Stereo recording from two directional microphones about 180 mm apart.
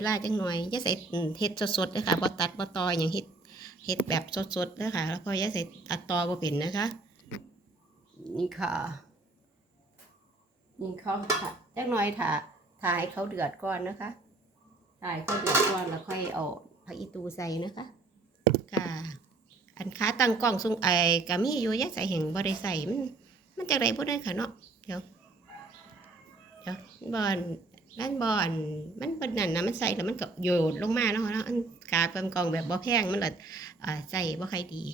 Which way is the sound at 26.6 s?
20° left (ahead or behind).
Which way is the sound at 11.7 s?
10° right (ahead or behind).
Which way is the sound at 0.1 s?
20° left (ahead or behind).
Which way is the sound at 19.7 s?
20° left (ahead or behind).